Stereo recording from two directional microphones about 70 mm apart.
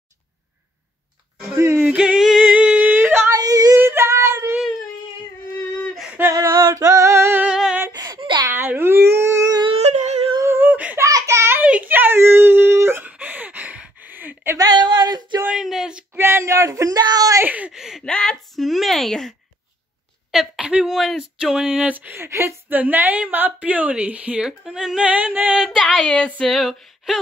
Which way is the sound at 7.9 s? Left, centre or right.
Right.